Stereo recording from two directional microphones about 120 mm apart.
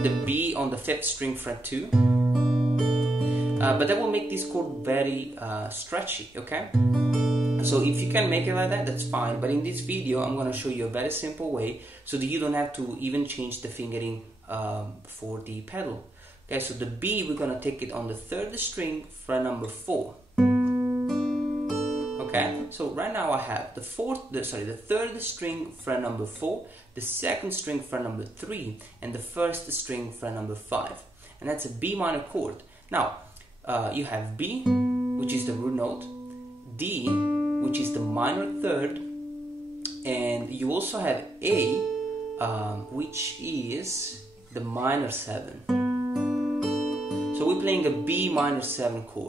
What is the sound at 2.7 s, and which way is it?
Music, 5° right (ahead or behind).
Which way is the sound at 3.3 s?
15° right (ahead or behind).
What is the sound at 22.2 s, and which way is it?
Speech, 15° right (ahead or behind).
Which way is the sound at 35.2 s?
20° right (ahead or behind).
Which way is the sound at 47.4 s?
15° right (ahead or behind).